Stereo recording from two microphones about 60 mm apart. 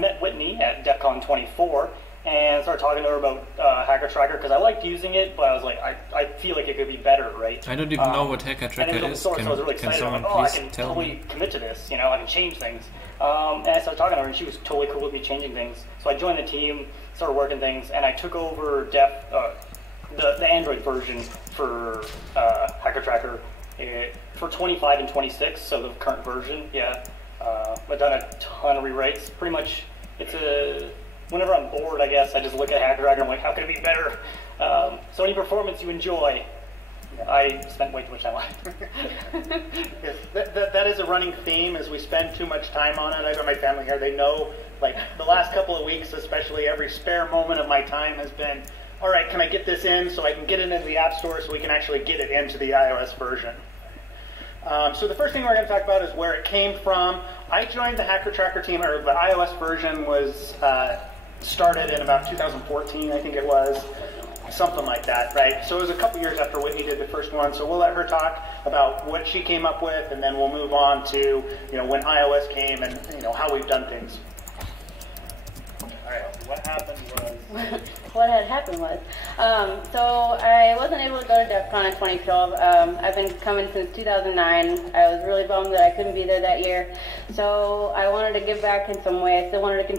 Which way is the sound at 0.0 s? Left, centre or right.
Left.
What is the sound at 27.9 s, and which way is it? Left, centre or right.
A woman's voice, left.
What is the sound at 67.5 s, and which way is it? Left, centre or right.
Speech, left.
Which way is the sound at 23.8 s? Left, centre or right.
Left.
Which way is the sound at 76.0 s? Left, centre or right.
Left.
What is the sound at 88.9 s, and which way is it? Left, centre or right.
Speech, left.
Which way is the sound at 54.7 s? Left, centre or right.
Left.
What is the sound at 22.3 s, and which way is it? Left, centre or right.
Speech, left.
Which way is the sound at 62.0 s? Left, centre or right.
Left.